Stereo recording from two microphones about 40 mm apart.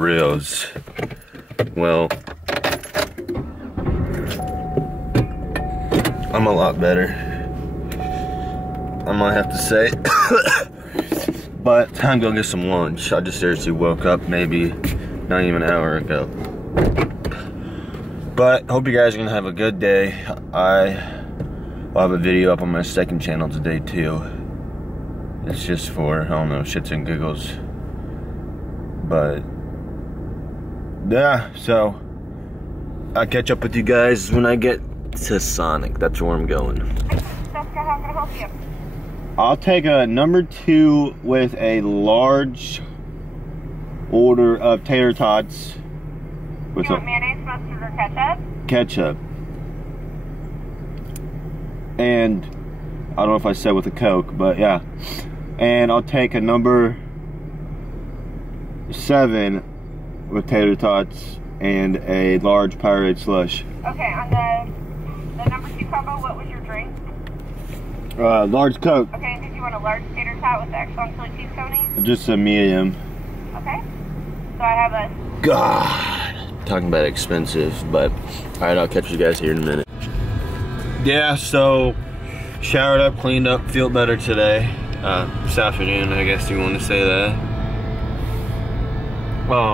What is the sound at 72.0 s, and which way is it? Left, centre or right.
Speech, right.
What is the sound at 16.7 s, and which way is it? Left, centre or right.
Power windows, right.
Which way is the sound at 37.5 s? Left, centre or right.
Right.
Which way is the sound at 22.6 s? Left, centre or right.
Centre.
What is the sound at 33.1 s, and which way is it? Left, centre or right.
Speech, centre.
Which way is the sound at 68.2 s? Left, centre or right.
Right.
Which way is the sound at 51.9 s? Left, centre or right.
Right.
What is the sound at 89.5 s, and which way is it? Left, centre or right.
Speech, right.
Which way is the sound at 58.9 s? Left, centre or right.
Right.